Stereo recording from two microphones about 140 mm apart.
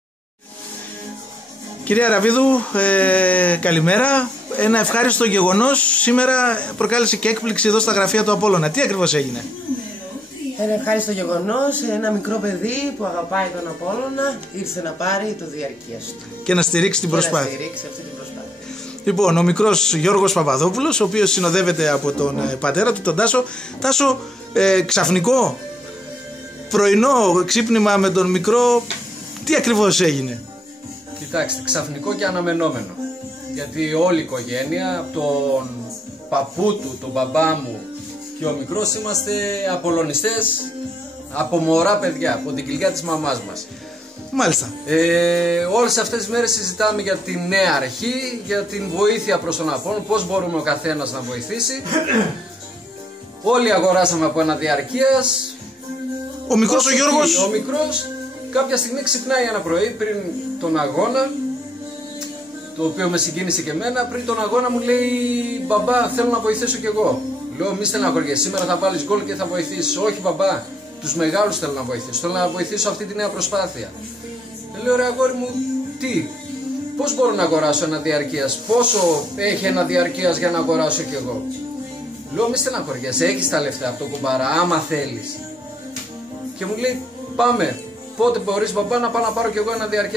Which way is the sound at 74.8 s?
5° right (ahead or behind).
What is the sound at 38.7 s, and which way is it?
Speech, 25° left (ahead or behind).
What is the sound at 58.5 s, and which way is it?
Speech, 5° right (ahead or behind).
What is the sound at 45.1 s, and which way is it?
Speech, centre (ahead or behind).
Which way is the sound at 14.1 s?
15° left (ahead or behind).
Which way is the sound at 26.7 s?
Centre (ahead or behind).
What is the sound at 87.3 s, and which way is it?
A man's voice, 5° right (ahead or behind).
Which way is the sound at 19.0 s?
5° left (ahead or behind).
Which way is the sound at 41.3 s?
10° left (ahead or behind).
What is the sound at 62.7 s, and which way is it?
Speech, 5° right (ahead or behind).